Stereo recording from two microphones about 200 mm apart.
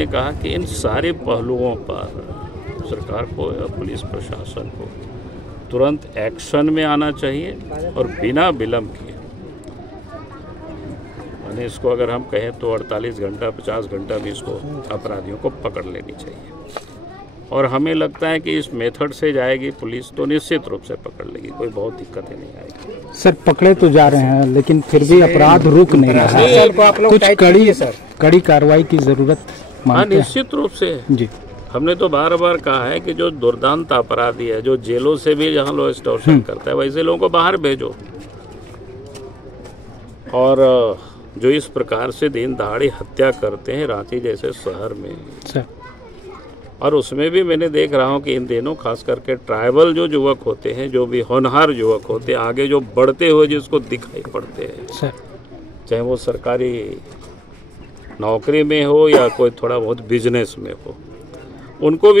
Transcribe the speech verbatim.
कहा कि इन सारे पहलुओं पर सरकार को या पुलिस प्रशासन को तुरंत एक्शन में आना चाहिए और बिना विलंब किए, माने इसको अगर हम कहें तो अड़तालीस घंटा पचास घंटा भी इसको अपराधियों को पकड़ लेनी चाहिए। और हमें लगता है कि इस मेथड से जाएगी पुलिस तो निश्चित रूप से पकड़ लेगी, कोई बहुत दिक्कतें नहीं आएगी। सर पकड़े तो जा रहे हैं लेकिन फिर भी अपराध रुक नहीं रहा है, कुछ कड़ी सर कड़ी कार्रवाई की जरूरत हाँ निश्चित रूप से जी। हमने तो बार बार कहा है कि जो दुर्दांत अपराधी है, जो जेलों से भी जहाँ लोग एक्सटॉर्शन करता है, वैसे लोगों को बाहर भेजो। और जो इस प्रकार से दिन दहाड़ी हत्या करते हैं रांची जैसे शहर में सर, और उसमें भी मैंने देख रहा हूँ कि इन दिनों खास करके ट्राइबल जो युवक होते हैं, जो भी होनहार युवक होते हैं, आगे जो बढ़ते हुए जिसको दिखाई पड़ते हैं सर, चाहे वो सरकारी नौकरी में हो या कोई थोड़ा बहुत बिजनेस में हो, उनको भी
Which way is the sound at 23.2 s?
45° left (ahead or behind).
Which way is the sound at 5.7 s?
Centre (ahead or behind).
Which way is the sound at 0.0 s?
Centre (ahead or behind).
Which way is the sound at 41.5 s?
Centre (ahead or behind).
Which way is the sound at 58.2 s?
Centre (ahead or behind).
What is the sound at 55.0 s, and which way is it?
Speech, 60° left (ahead or behind).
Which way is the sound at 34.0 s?
5° left (ahead or behind).